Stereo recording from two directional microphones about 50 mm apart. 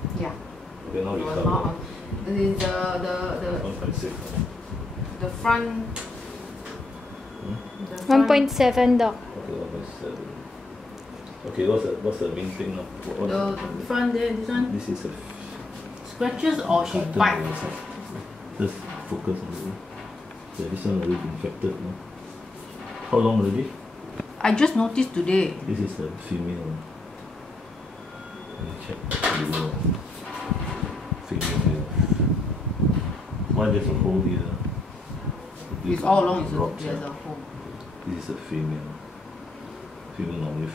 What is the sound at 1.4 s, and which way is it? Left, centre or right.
A woman's voice, centre.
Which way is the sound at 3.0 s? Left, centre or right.
Centre.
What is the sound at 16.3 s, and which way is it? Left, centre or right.
A woman's voice, centre.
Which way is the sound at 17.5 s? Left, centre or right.
Right.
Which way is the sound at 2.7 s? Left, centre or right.
Centre.